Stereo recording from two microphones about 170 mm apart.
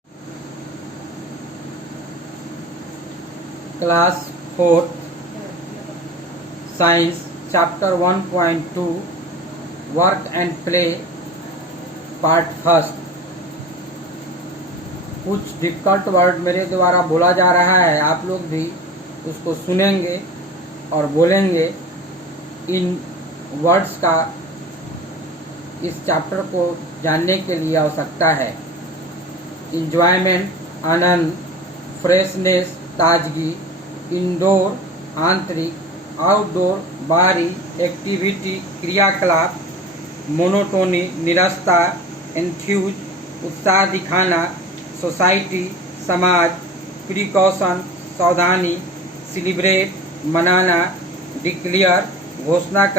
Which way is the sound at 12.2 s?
15° left (ahead or behind).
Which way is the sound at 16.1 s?
15° left (ahead or behind).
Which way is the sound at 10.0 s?
15° left (ahead or behind).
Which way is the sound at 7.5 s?
15° left (ahead or behind).